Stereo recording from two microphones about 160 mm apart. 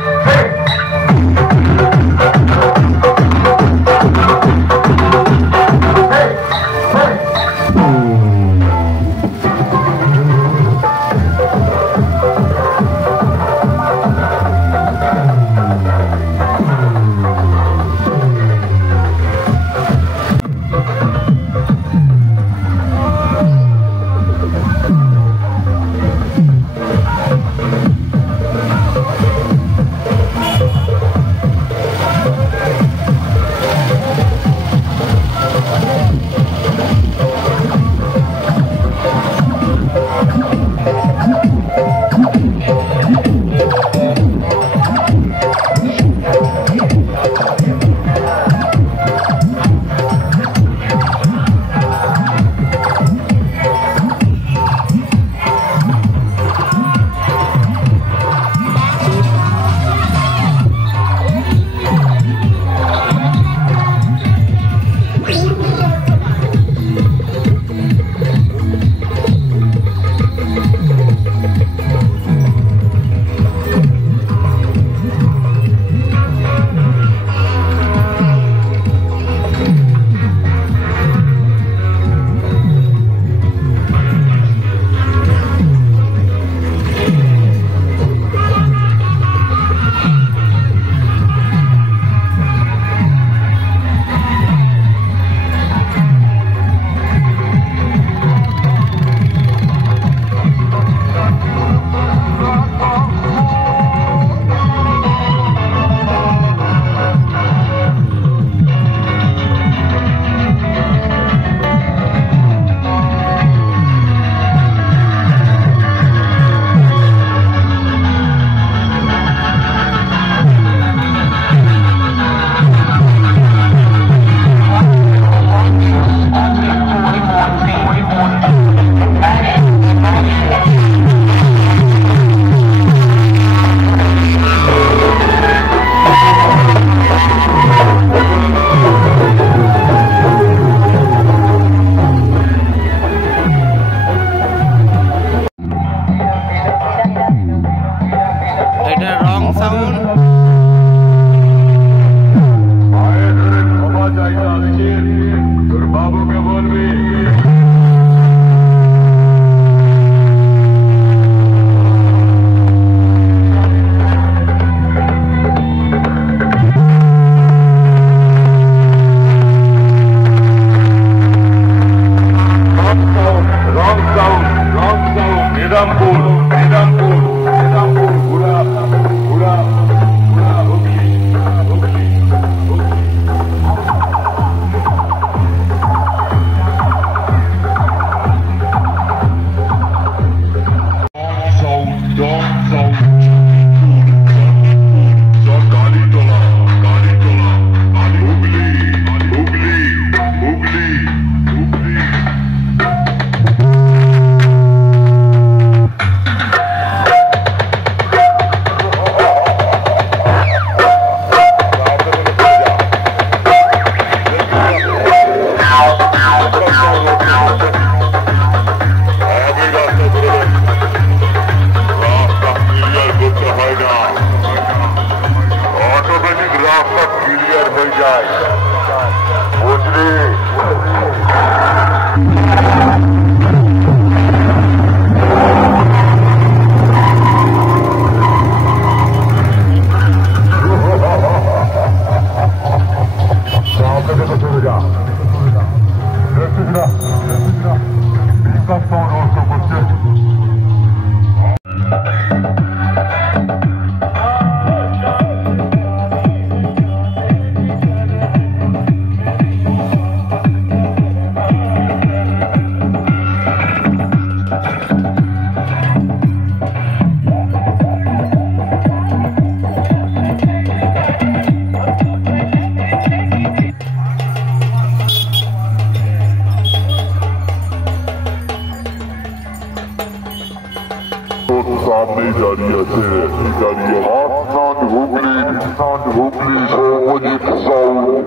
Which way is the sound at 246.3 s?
5° right (ahead or behind).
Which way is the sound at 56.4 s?
45° right (ahead or behind).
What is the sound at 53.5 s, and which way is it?
Music, 50° right (ahead or behind).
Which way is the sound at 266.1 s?
45° left (ahead or behind).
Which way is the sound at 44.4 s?
50° right (ahead or behind).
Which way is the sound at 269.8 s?
60° left (ahead or behind).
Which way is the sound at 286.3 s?
25° left (ahead or behind).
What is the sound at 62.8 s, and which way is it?
Music, 35° right (ahead or behind).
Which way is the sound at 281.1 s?
25° left (ahead or behind).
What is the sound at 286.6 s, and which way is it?
Radio, 30° left (ahead or behind).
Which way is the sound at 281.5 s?
35° left (ahead or behind).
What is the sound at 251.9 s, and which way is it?
Music, 45° left (ahead or behind).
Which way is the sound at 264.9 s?
30° left (ahead or behind).